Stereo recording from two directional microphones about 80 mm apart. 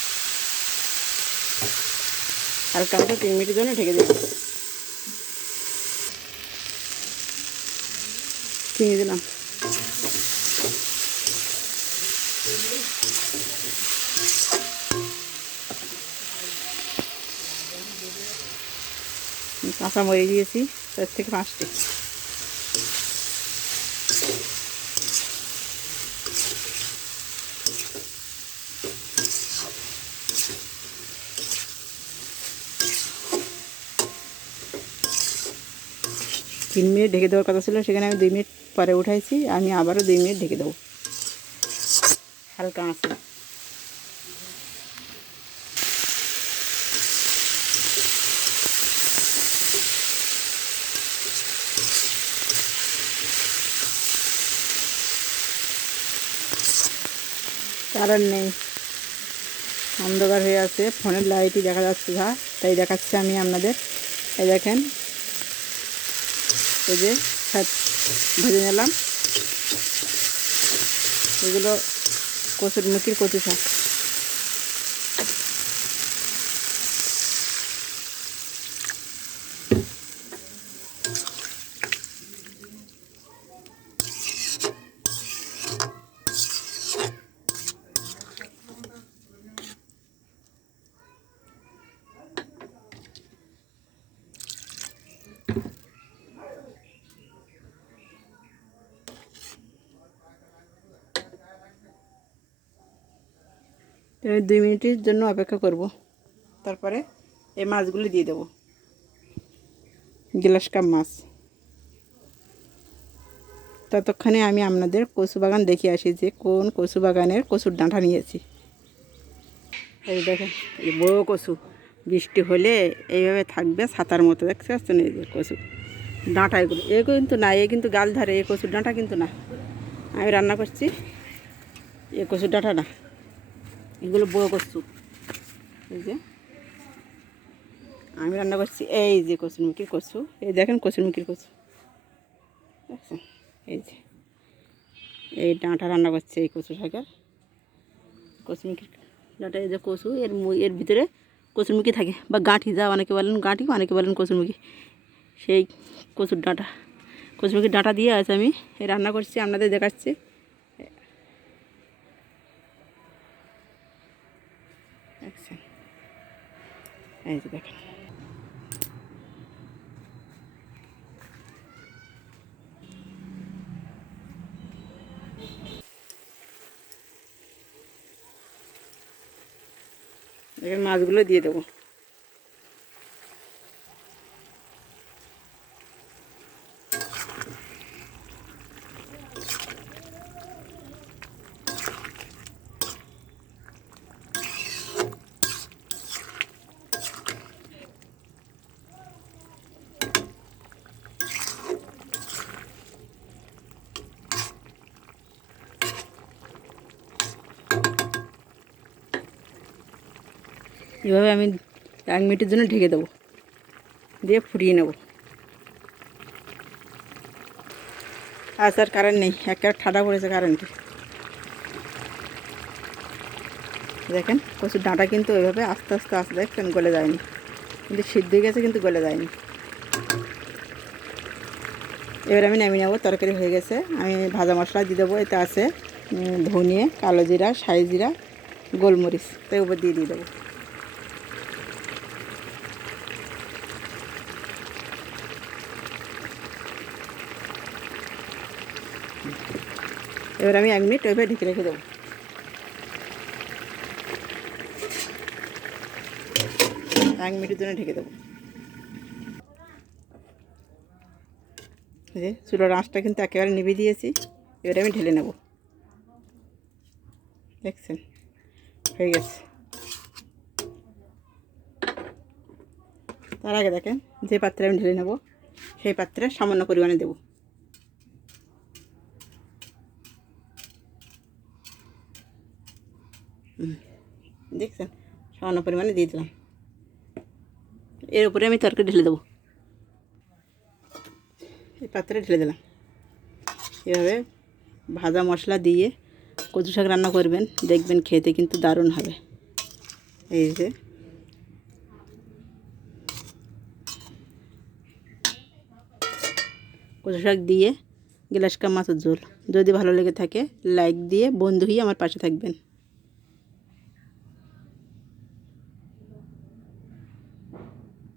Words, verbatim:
হালকা হালকা তিন মিনিটের জন্য ঢেকে দেব। চিনি দিলাম, কাঁচা মরিচ দিয়েছি চার থেকে পাঁচটি। তিন মিনিট ঢেকে দেওয়ার কথা ছিল, সেখানে আমি দুই মিনিট পরে উঠাইছি। আমি আবারও দুই মিনিট ঢেকে দেবো হালকা আঁচে। কারণ নেই, অন্ধকার হয়ে আছে, ফোনের লাইটই দেখা যাচ্ছে যা, তাই দেখাচ্ছি আমি আপনাদের। এই দেখেন, এই যে ভেজে নিলাম, এগুলো কচুর মুখির কচু শাক। আমি দুই মিনিটের জন্য অপেক্ষা করব, তারপরে এই মাছগুলো দিয়ে দেবো। গ্লাস কাপ মাছ। ততক্ষণে আমি আপনাদের কচু বাগান দেখিয়ে আসি যে কোন কচু বাগানের কচুর ডাঁটা নিয়েছি। এই দেখেন, এই বড় কচু, বৃষ্টি হলে এইভাবে থাকবে ছাতার মতো, দেখতে পাচ্ছেন? এই যে কচু ডাঁটা, এগুলো এ কিন্তু না, এ কিন্তু গাল ধরে, এই কচুর ডাঁটা কিন্তু না। আমি রান্না করছি, এ কচুর ডাঁটা না, এগুলো বড় কচু। এই যে আমি রান্না করছি, এই যে কচুরমুখির কচু। এই দেখেন কচুরমুখির কচু, দেখছেন? এই যে এই ডাঁটা রান্না করছে এই কচু শাকের, কচুরমুখির ডাঁটা। এই যে কচু, এর এর ভিতরে কচুরমুখি থাকে, বা গাঁঠি, যা অনেকে বলেন গাঁঠি, অনেকে বলেন কচুরমুখি। সেই কচুর ডাঁটা, কচুরমুখির ডাঁটা দিয়ে আছে আমি এই রান্না করছি, আপনাদের দেখাচ্ছি। দেখছেন, এই যে দেখেন দেখেন মাছগুলো দিয়ে দেবো। এভাবে আমি এক মিনিটের জন্য ঢেকে দেবো, দিয়ে ফুটিয়ে নেব। আজ আর কারেন্ট নেই, একটা ঠাডা পড়েছে কারেন্টে। দেখেন কচুর ডাঁটা কিন্তু ওইভাবে আস্তে আস্তে আস্তে দেখছেন গলে যায়নি, কিন্তু সিদ্ধ হয়ে গেছে কিন্তু গলে যায়নি। এবার আমি নামিয়ে নেবো, তরকারি হয়ে গেছে। আমি ভাজা মশলা দিয়ে দেবো। এতে আছে ধনিয়া, কালো জিরা, সাই জিরা, গোলমরিচ, তাই উপর দিয়ে দিয়ে দেবো। এবার আমি এক মিনিট ওইভাবে ঢেকে রেখে দেবো। এক মিনিটের জন্য ঢেকে দেবো। যে চুলার আঁচটা কিন্তু একেবারে নিভিয়ে দিয়েছি। এবার আমি ঢেলে নেব। দেখছেন হয়ে গেছে। তার আগে দেখেন যে পাত্রে আমি ঢেলে নেব সেই পাত্রে সামান্য পরিমাণে দেব। দেখছেন সামান্য পরিমাণে দিয়ে দিলাম। এর উপরে আমি তরকারি ঢেলে দেবো। এই পাত্রে ঢেলে দিলাম। এভাবে ভাজা মশলা দিয়ে কচু শাক রান্না করবেন, দেখবেন খেতে কিন্তু দারুণ হবে। এই যে কচু শাক দিয়ে গ্লাস কাপ মাছের ঝোল। যদি ভালো লেগে থাকে লাইক দিয়ে বন্ধু হয়ে আমার পাশে থাকবেন।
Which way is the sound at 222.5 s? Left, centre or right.
Left.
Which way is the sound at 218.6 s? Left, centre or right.
Centre.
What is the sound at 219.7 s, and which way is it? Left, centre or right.
Speech, left.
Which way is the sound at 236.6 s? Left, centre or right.
Left.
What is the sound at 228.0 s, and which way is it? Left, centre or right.
Speech, centre.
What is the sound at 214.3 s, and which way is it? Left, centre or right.
Speech, centre.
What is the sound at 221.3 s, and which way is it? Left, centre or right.
Boiling, left.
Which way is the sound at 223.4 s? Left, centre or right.
Centre.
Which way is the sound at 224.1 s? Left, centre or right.
Centre.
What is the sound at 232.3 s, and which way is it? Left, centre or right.
Speech, left.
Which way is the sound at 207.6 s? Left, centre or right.
Left.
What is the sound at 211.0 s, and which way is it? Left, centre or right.
Speech, left.